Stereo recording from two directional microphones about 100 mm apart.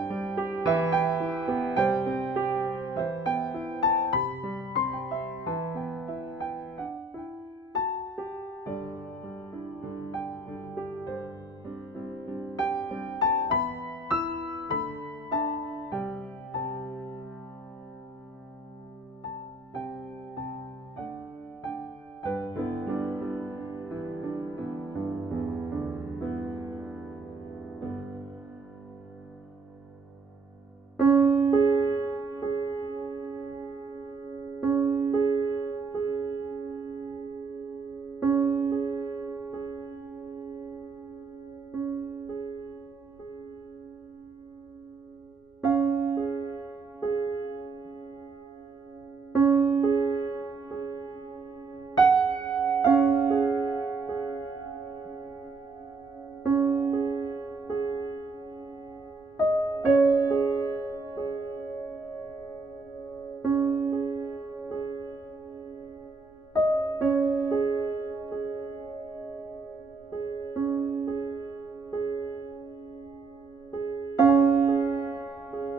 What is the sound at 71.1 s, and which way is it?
Music, 35° right (ahead or behind).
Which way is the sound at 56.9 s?
35° right (ahead or behind).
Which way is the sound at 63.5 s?
25° right (ahead or behind).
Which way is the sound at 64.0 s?
40° right (ahead or behind).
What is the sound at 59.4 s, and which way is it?
Music, 45° left (ahead or behind).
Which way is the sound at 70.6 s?
20° right (ahead or behind).